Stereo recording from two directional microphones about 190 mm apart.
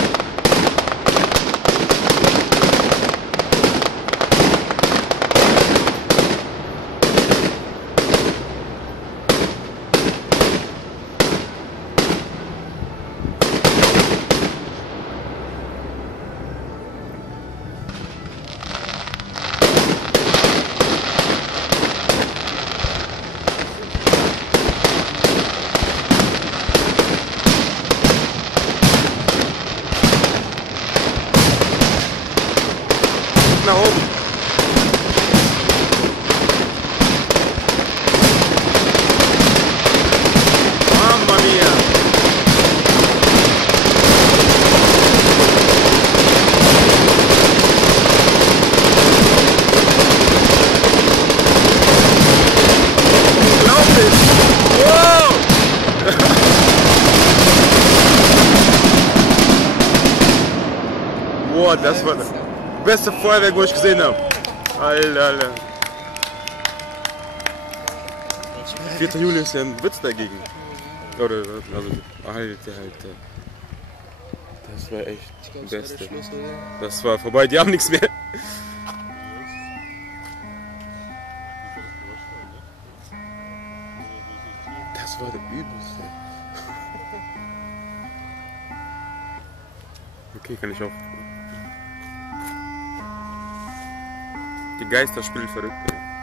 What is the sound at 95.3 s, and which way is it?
Speech, 5° right (ahead or behind).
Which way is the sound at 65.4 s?
35° right (ahead or behind).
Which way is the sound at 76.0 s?
50° right (ahead or behind).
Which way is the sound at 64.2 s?
40° right (ahead or behind).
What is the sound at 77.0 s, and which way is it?
Speech, 5° right (ahead or behind).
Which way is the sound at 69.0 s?
20° right (ahead or behind).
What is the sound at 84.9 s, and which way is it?
Music, 10° right (ahead or behind).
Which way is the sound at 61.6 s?
15° right (ahead or behind).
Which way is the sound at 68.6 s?
50° right (ahead or behind).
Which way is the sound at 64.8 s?
10° right (ahead or behind).